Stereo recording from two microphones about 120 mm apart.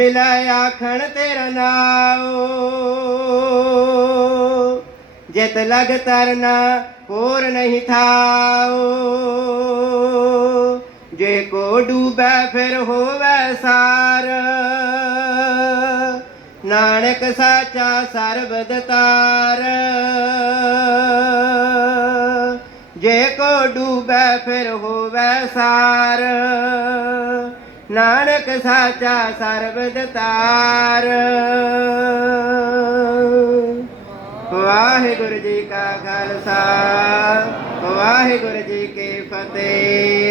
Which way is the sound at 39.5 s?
30° left (ahead or behind).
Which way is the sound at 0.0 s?
30° left (ahead or behind).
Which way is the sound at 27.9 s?
15° left (ahead or behind).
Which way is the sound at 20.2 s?
40° left (ahead or behind).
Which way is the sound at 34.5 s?
20° left (ahead or behind).